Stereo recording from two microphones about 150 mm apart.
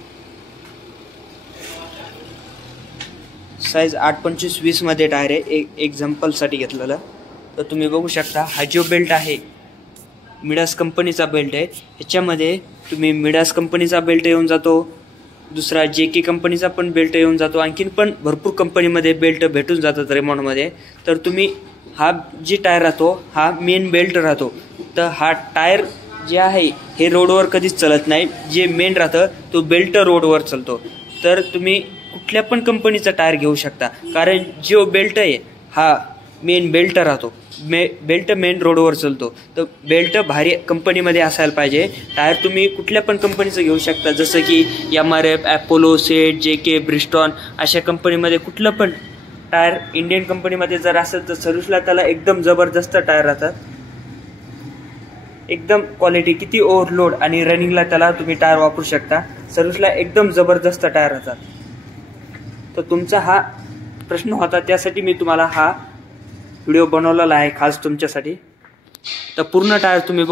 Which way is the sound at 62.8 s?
20° right (ahead or behind).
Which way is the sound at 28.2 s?
5° right (ahead or behind).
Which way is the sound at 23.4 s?
5° right (ahead or behind).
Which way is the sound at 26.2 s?
20° left (ahead or behind).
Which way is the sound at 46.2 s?
5° left (ahead or behind).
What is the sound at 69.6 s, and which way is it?
Speech, 5° left (ahead or behind).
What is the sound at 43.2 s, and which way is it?
A man's voice, 5° left (ahead or behind).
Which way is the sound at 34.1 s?
5° right (ahead or behind).